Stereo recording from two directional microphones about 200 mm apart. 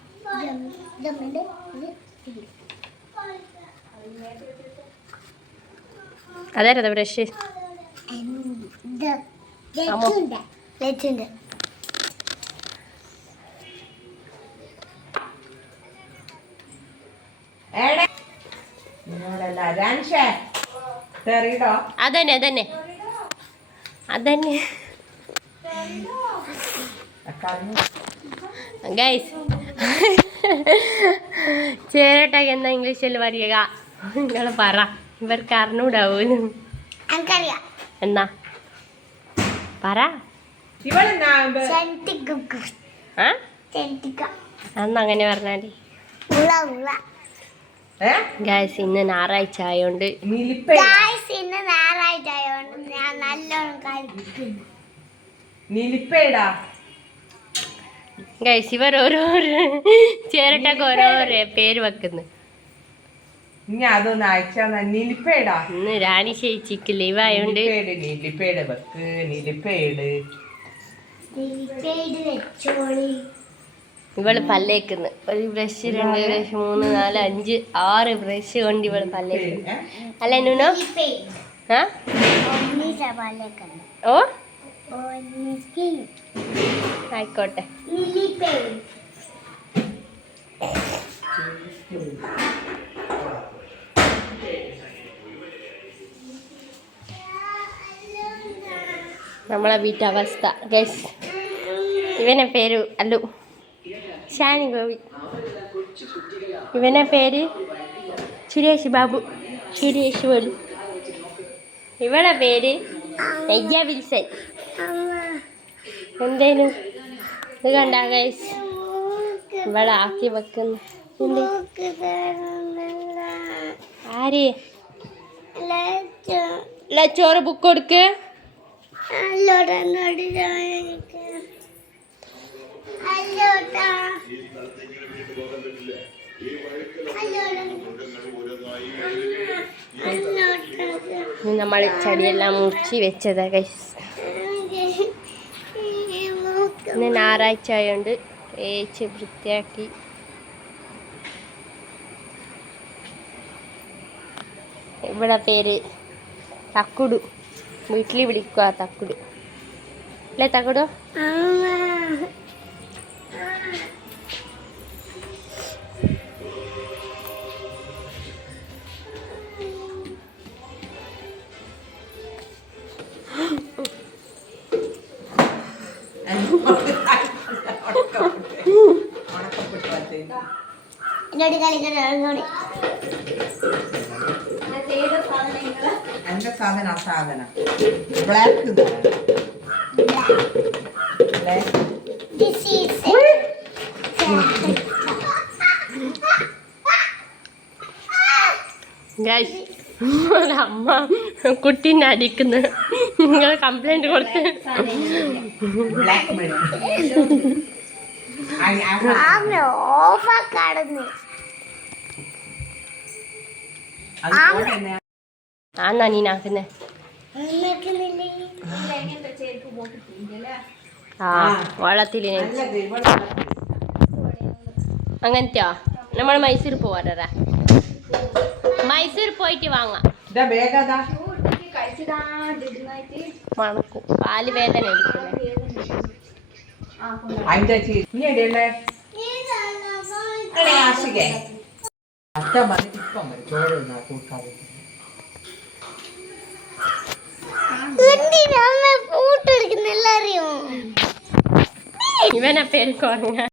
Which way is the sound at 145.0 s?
30° left (ahead or behind).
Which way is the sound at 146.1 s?
40° left (ahead or behind).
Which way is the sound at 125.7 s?
15° left (ahead or behind).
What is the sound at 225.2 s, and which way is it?
A woman's voice, 5° right (ahead or behind).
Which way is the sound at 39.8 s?
Centre (ahead or behind).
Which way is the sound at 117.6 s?
20° right (ahead or behind).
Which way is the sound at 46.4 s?
20° left (ahead or behind).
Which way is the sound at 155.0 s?
15° right (ahead or behind).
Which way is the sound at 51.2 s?
5° right (ahead or behind).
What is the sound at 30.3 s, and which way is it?
A woman's voice, 20° right (ahead or behind).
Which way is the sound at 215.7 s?
10° left (ahead or behind).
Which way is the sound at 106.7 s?
15° right (ahead or behind).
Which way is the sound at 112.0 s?
10° right (ahead or behind).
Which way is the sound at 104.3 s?
10° right (ahead or behind).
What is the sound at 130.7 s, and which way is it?
Child singing, 45° left (ahead or behind).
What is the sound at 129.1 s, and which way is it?
A child's voice, 15° left (ahead or behind).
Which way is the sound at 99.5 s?
15° right (ahead or behind).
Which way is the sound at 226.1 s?
5° left (ahead or behind).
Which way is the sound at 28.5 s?
Centre (ahead or behind).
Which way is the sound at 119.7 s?
25° right (ahead or behind).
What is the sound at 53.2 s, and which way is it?
Child singing, centre (ahead or behind).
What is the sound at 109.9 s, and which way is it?
A woman's voice, 25° right (ahead or behind).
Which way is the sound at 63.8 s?
Centre (ahead or behind).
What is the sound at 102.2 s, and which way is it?
A woman's voice, 10° right (ahead or behind).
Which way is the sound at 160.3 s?
15° right (ahead or behind).